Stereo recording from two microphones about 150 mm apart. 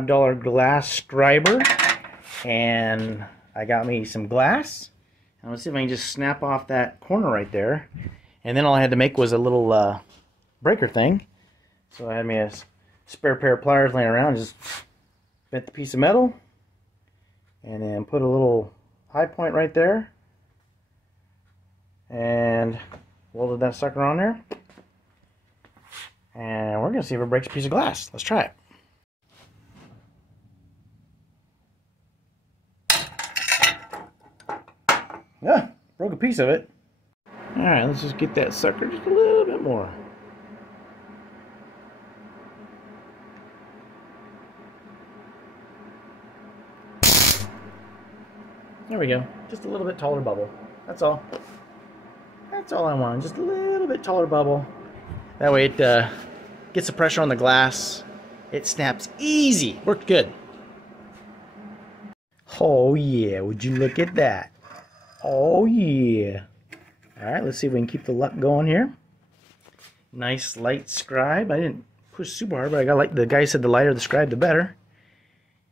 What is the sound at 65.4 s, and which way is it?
Speech, 10° left (ahead or behind).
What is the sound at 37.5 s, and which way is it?
Speech, 55° left (ahead or behind).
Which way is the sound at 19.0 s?
20° left (ahead or behind).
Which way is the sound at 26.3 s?
10° left (ahead or behind).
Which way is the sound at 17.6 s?
25° left (ahead or behind).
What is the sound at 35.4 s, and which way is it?
Speech, 20° right (ahead or behind).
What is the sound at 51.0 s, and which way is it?
Speech, 25° left (ahead or behind).